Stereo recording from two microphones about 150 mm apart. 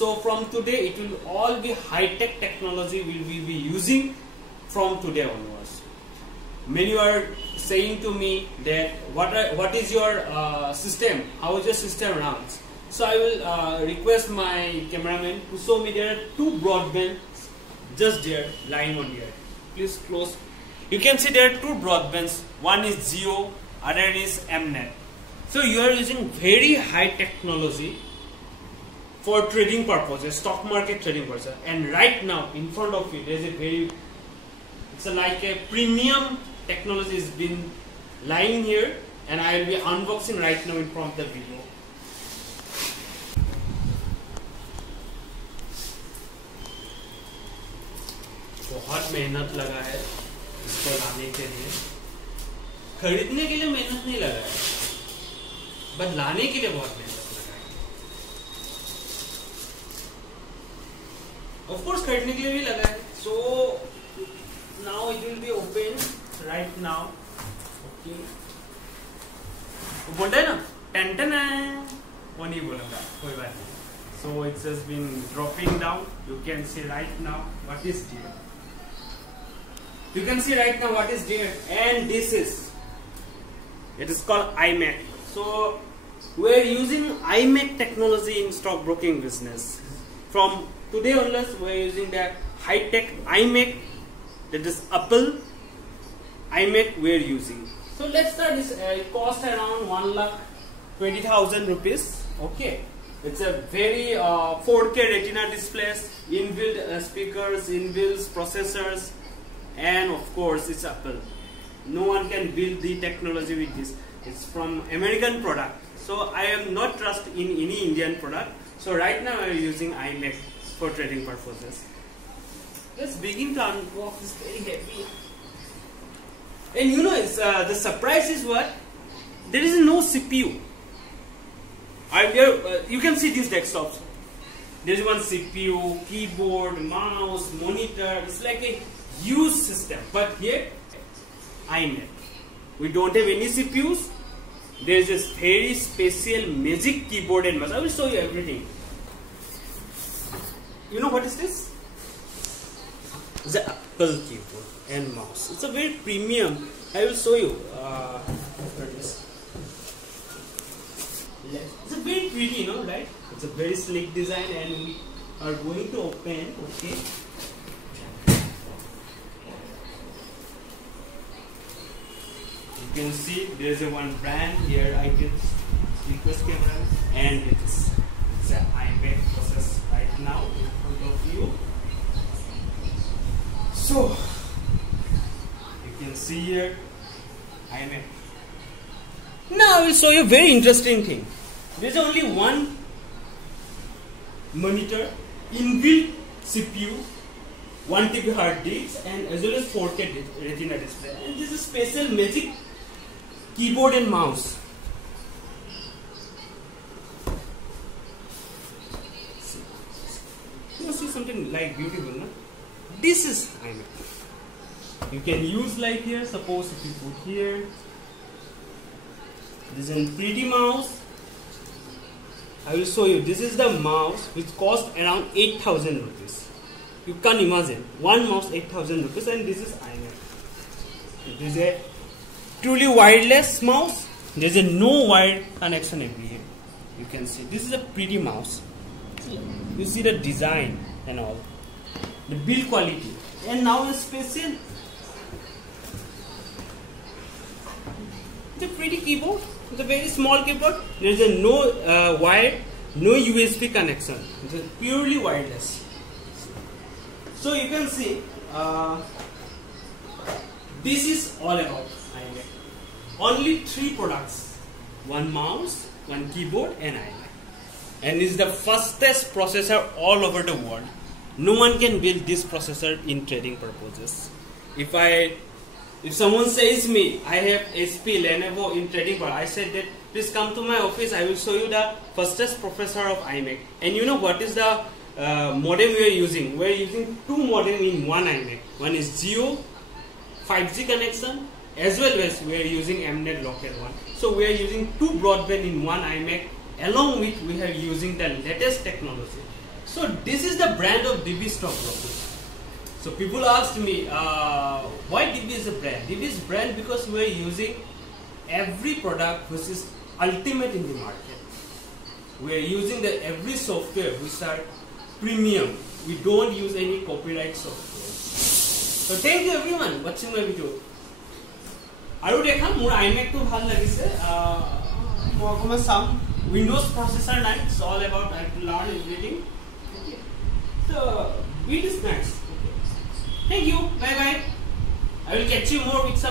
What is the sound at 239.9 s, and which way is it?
Speech, 50° left (ahead or behind).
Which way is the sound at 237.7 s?
45° left (ahead or behind).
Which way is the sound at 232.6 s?
60° left (ahead or behind).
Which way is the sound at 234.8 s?
45° left (ahead or behind).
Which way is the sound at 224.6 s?
65° left (ahead or behind).